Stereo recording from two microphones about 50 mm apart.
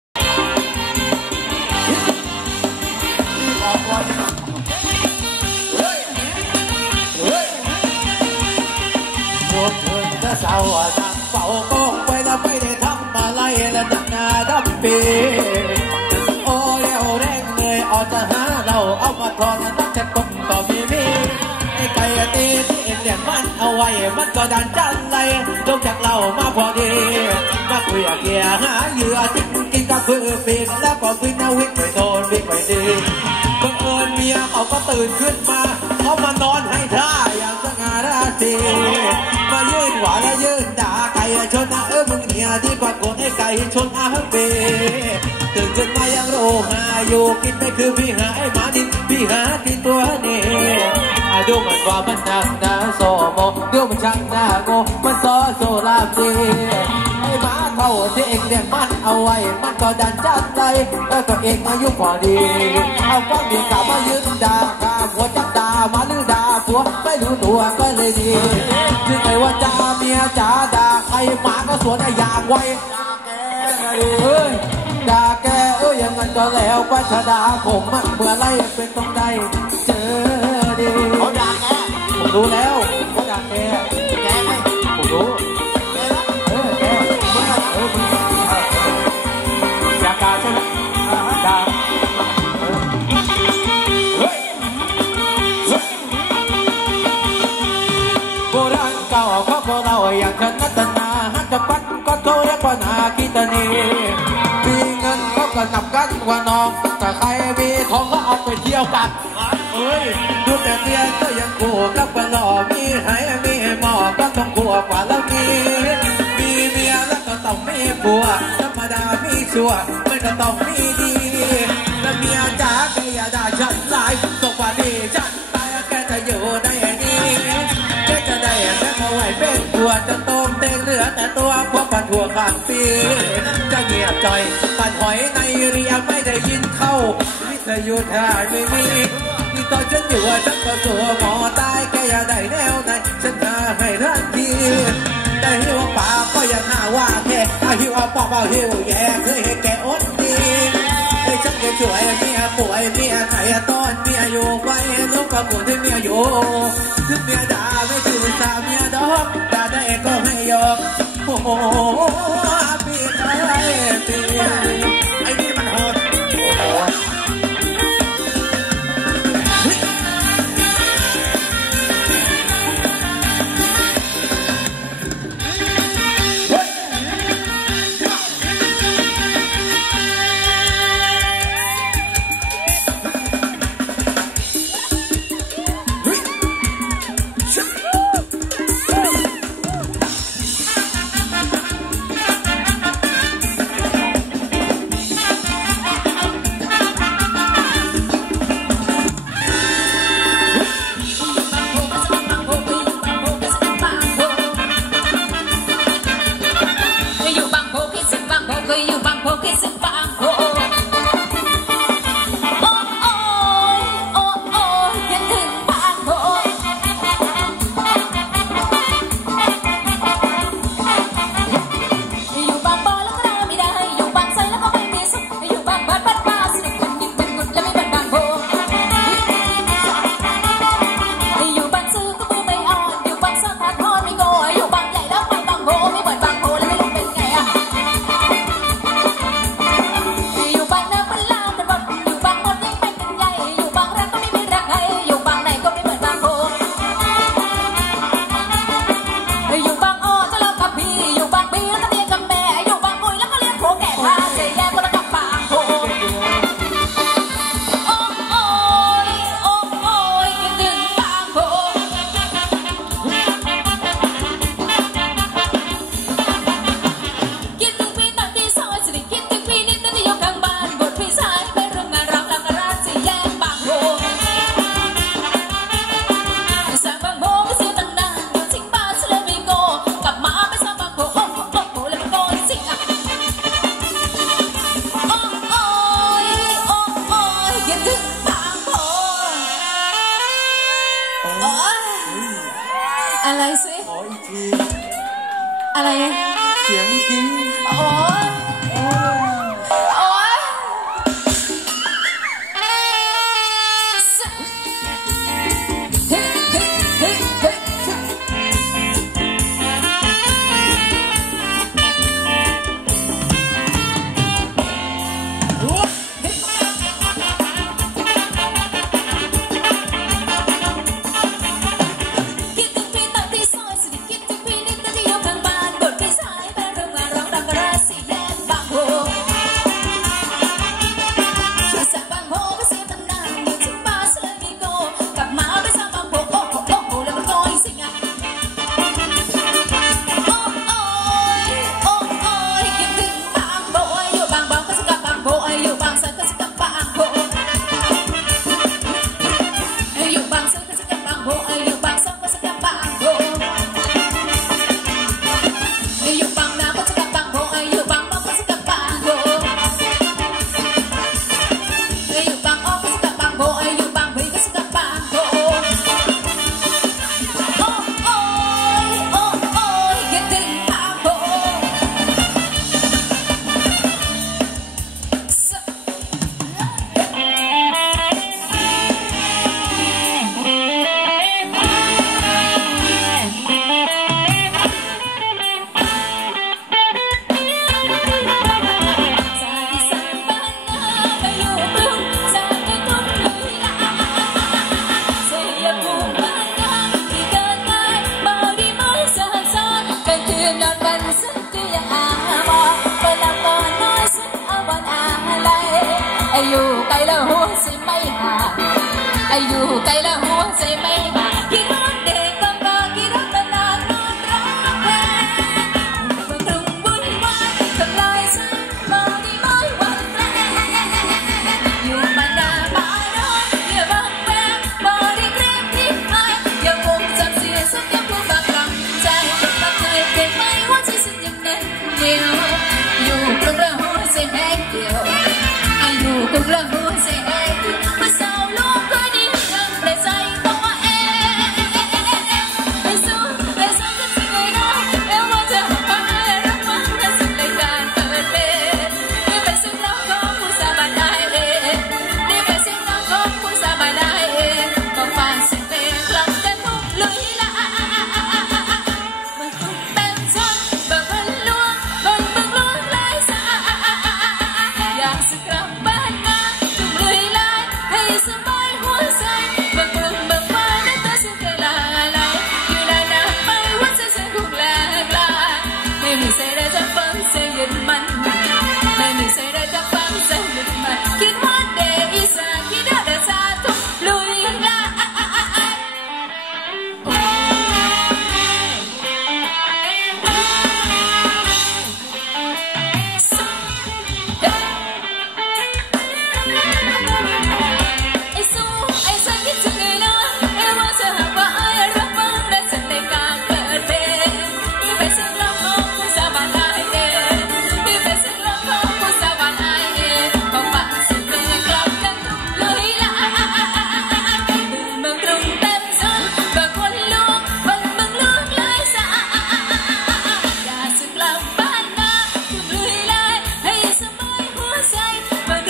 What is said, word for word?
สาวนั่งเฝ้ากองไปแล้วไม่ได้ทำอะไรแล้วนั่งหน้าดำปีโอ้เลี้ยวแรงเลยออกจะหาเราเอามาทอนนักจะกงต่อมีมีไอ้ไก่ตีที่เอ็นเลี้ยงมันเอาไว้มันก็ดันจันไรลงจากเรามาพอดีมาคุยเกี่ยหาเหยื่อทิ้งกินก็คือปีนแล้วก็วิ่งนะวิ่งไปโดนวิ่งไปดีบังเอิญเมียเขาก็ตื่นขึ้นมาเขามานอนให้ท่าอย่างสง่าราศีมายืนหวานและยืนด่าไก่ชนนะเออมึงเนี่ยที่ปรากฏให้ไก่ชนอาเบตื่นขึ้นมายังโรหาอยู่กินไม่คือพี่หาไอ้หมาดินพี่หาที่ตัวนี่อาดูมันว่ามันหนักหนาโซโมดูมันช่างหน้าโง่มันซอโซลาบดีไอ้หมาเท่าที่เองเลี้ยงมันเอาไว้มันก็ดันจัดใจแล้วก็เองอายุพอดีเอาฟังเมียกลับมายืนด่าข้าหัวจับด่ามาหรือด่าผัวไม่รู้ตัวก็เลยดีถึงไอ้ว่าจ่าเมียจ่าด่าใครหมาก็สวนไอ้ยางไว้เฮ้ยด่าแกเอ้ยอย่างนั้นก็แล้วก็ชะด่าผมเมื่อไรเป็นต้องได้เจอดีเขาด่าแกผมรู้แล้วเขาด่าแกแกไหมผมรู้แกเออแกเมื่อเอออยากด่าใช่ไหมด่าโบราณเก่าเขาพอเราอย่างฉันนัตนาฮัตตะปันก็โตเรียกว่านาคิตานีมีเงินเขาก็นับกันว่าน้องแต่ใครมีทองก็เอาไปเที่ยวกันเอ้ยดูแต่เพียงก็ยังกูกับปลอมีให้มีหมอก็ต้องกลัวกว่าแล้วมีมีเมียแล้วก็ต้องมีผัวธรรมดามีชั่วมันก็ต้องมีดีแล้วเมียจ๋าแกอย่าด่าฉันหลายตกว่าดีฉันตายแกจะอยู่ได้ดีแกจะได้แค่มาไหวเป็นตัวจะโตมเต็งเหลือแต่ตัวพวกปันถั่วข้างปีจะเงียบใจปันหอยในเรียไม่ได้ยินเข้าวิทยุทานไม่มีที่ตอนฉันอยู่ว่าฉันก็ตัวหมอตายแกอย่าได้แนวไหนฉันจะให้ทันทีแต่หิวป่าก็ยังหาว่าแค่เอาหิวเอาปอกเอาหิวแย่เคยให้แกอดดีให้ฉันจะช่วยเมียป่วยเมียไถ่ตอนเมียอยู่ไว้ลูกกับคนที่เมียอยู่ถึงเมียด่าไม่ถือสาเมียดอกด่าได้ก็ให้ยอมโอ้โหปีไอ้ปีไอ้นี่มันโหด คิดถึงพี่นิดนึงที่อยู่กลางบ้านบทพี่สายไปร่วมงานร้องลำกระราสีแยกบางโพแสงบางโพก็ซื้อตั้งนานโดนทิ้งบ้านฉันเลยไม่โกกลับมาไม่ชอบบางโพโอ้โหโอ้โหเลยมาโกจริงอ่ะโอ้โอ้ยโอ้โอ้ยคิดถึงบางโพโอ้ยอะไรสิขออีกทีอะไรเสียงเมื่อกี้โอ้ยโอ้ยอยู่ไกลละหัวใจไม่หาอยู่ไกลละหัวใจไม่หากี่รถเด็กบางบางกี่รถตลาดนอนร้องเพลงตรงวุ่นวายทำลายฉันมองดีไม่หวั่นแรงอยู่บ้านนาบ้านนอนอย่าบังแรงมองดีเกรงที่หายยังคงจำเสียสักยังพูดบางครั้งใจบางเคยเปลี่ยนไม่ว่าใจฉันยังแน่นเดียวอยู่ตรงละหัวใจแห้งเดียวอยู่กับละหัวใจแห้งมาเศร้าลูกก็ดียังได้ใจตัวเองไอ้สู้ไอ้สู้ก็จะไม่ได้แล้วว่าจะฟังและรักมันและสุดในการเปิดเผยนี่เป็นสิ่งเราของผู้สาบานได้เองนี่เป็นสิ่งเราของผู้สาบานได้เองก็ฟังสิ่งเพลงกลับกันทุกลุยละเป็นฉันบางคนลวงบางบางลวงไร้สาอยากสักครั้ง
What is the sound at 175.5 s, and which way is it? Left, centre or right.
Music, right.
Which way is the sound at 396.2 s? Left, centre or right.
Right.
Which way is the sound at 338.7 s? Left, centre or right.
Right.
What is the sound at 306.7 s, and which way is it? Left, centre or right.
Music, right.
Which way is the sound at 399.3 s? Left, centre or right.
Right.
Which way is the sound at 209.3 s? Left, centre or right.
Left.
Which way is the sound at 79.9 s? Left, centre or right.
Left.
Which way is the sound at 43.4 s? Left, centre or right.
Right.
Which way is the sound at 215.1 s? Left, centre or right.
Left.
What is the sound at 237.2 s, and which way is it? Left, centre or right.
Music, left.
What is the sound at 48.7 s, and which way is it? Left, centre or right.
Music, right.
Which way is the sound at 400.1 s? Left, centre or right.
Centre.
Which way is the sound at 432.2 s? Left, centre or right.
Right.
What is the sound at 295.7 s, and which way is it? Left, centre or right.
Music, right.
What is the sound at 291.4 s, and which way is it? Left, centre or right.
Music, right.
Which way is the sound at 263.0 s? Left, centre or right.
Right.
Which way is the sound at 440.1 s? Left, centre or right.
Centre.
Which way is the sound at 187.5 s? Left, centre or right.
Right.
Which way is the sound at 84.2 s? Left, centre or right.
Left.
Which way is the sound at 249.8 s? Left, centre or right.
Left.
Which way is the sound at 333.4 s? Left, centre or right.
Right.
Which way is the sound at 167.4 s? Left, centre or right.
Right.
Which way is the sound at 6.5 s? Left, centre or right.
Right.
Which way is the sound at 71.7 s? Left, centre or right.
Left.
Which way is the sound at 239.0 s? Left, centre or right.
Left.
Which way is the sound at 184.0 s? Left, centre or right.
Right.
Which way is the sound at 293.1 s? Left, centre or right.
Right.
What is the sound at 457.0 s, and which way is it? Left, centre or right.
Snicker, right.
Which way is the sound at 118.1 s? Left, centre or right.
Right.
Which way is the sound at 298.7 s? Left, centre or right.
Right.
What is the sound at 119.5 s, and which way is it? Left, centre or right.
Music, right.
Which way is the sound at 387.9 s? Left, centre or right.
Right.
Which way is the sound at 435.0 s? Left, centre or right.
Centre.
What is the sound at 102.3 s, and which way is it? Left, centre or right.
Music, left.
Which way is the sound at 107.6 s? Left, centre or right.
Right.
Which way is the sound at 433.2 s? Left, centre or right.
Right.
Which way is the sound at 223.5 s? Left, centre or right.
Left.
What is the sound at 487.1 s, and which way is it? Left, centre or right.
Music, right.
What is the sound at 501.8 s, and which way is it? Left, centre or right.
Music, right.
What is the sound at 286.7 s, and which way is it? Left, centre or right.
Music, right.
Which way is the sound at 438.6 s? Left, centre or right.
Right.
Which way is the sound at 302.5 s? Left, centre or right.
Right.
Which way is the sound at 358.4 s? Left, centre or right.
Right.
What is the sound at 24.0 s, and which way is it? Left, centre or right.
Music, right.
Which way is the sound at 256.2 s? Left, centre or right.
Left.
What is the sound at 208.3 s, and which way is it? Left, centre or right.
Music, centre.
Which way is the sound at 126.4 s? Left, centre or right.
Right.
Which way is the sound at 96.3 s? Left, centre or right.
Left.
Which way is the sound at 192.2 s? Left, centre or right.
Right.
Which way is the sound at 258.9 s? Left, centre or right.
Right.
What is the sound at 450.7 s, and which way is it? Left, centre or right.
Music, right.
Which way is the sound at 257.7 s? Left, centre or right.
Centre.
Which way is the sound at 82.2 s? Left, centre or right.
Left.